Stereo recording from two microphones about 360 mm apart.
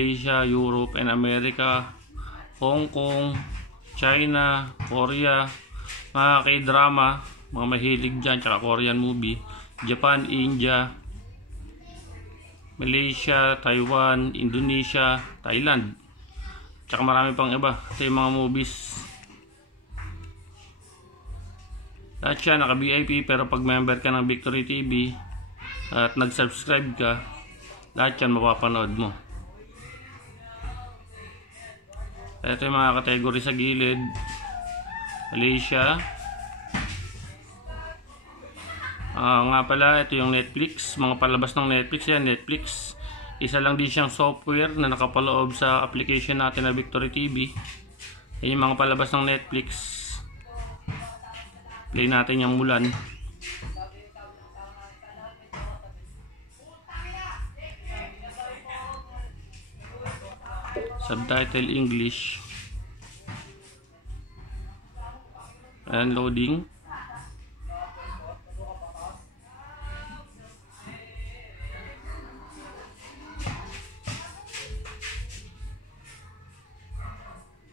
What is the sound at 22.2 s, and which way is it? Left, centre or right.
Speech, centre.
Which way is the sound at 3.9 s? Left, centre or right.
Centre.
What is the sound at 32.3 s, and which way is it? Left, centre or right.
Speech, centre.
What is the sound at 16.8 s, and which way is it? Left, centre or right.
A man's voice, centre.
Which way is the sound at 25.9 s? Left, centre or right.
Centre.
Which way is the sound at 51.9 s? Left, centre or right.
Centre.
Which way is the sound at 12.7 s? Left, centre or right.
Centre.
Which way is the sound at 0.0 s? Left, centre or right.
Centre.